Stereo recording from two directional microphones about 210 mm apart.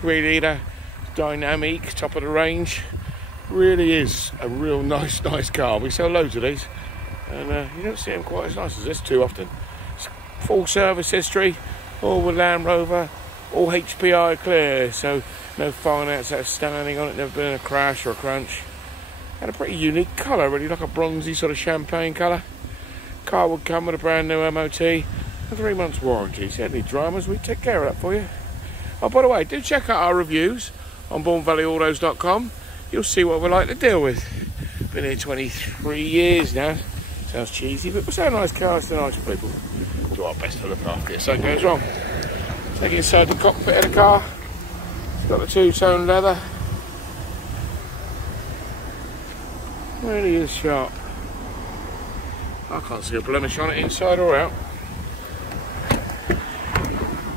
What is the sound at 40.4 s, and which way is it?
Speech, 5° right (ahead or behind).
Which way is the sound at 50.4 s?
10° right (ahead or behind).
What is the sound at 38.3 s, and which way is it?
Speech, 10° right (ahead or behind).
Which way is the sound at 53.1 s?
Centre (ahead or behind).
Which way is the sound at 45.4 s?
10° left (ahead or behind).